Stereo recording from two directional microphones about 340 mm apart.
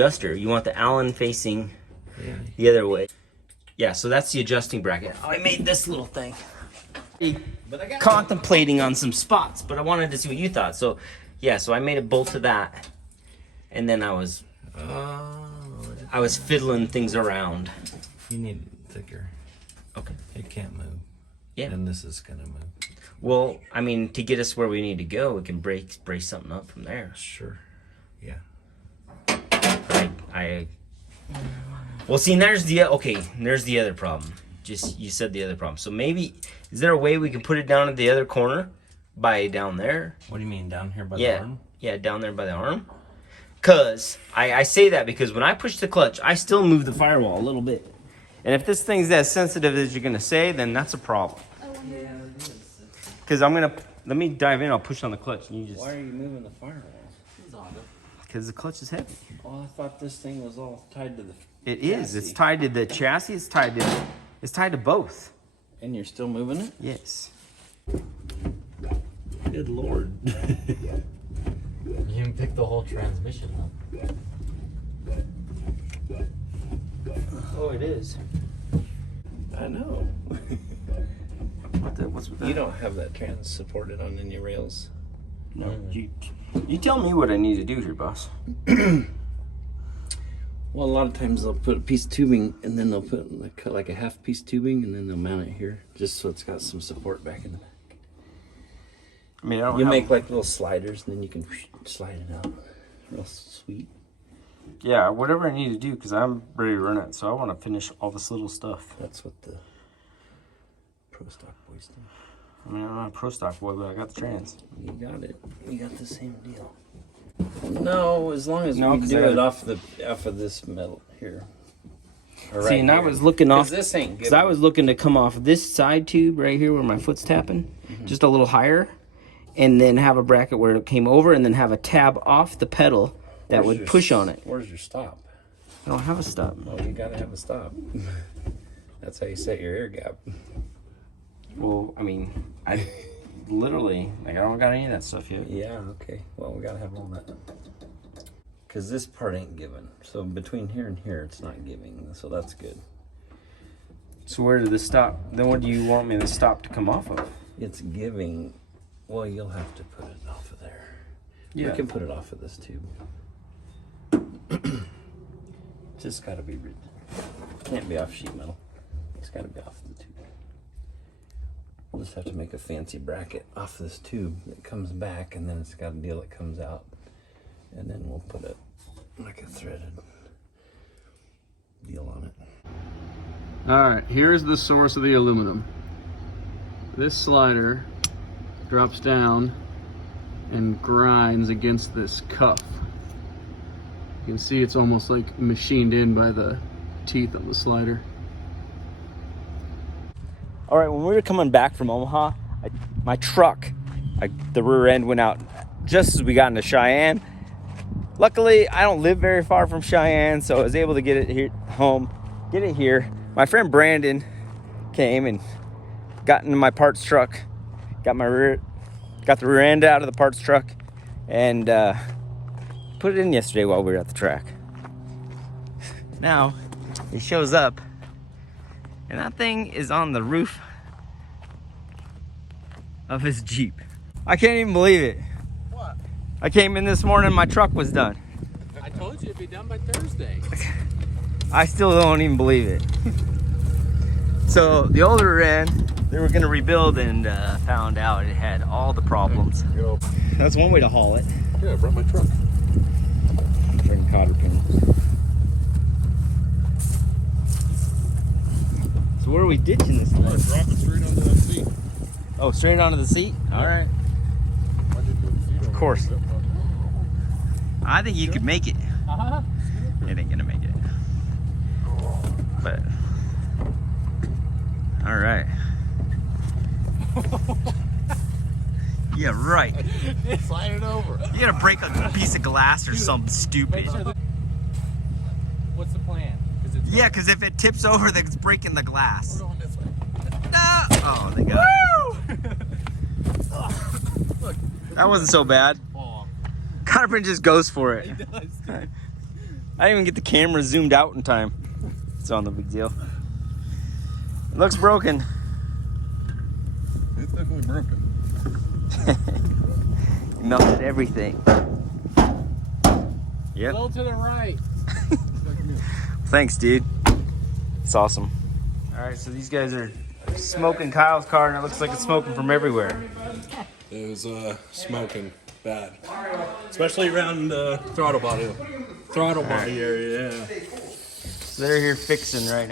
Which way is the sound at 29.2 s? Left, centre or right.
Centre.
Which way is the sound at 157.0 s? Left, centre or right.
Centre.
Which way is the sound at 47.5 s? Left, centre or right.
Centre.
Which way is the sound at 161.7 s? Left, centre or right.
Centre.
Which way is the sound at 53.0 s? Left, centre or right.
Centre.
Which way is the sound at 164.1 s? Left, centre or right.
Centre.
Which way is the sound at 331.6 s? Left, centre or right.
Centre.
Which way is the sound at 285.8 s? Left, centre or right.
Centre.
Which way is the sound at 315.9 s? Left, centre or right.
Centre.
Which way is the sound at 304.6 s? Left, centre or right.
Centre.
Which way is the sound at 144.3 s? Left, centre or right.
Right.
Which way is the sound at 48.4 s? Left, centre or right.
Centre.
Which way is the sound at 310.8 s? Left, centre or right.
Centre.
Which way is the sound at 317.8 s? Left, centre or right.
Centre.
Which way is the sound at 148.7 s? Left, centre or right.
Centre.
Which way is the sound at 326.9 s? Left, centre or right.
Centre.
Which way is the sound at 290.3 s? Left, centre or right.
Centre.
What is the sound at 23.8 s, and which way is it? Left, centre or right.
Speech, centre.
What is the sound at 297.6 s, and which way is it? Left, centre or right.
Speech, centre.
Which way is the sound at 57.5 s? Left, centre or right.
Centre.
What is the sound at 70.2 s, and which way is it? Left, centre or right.
A man's voice, centre.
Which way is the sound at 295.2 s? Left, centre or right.
Centre.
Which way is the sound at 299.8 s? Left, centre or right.
Right.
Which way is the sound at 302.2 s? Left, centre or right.
Centre.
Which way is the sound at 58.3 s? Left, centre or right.
Centre.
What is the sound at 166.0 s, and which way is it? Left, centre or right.
Speech, centre.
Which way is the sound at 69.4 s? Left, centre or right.
Centre.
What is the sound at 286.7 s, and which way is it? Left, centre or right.
Speech, centre.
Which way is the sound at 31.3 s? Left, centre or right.
Centre.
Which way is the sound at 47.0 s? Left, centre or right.
Centre.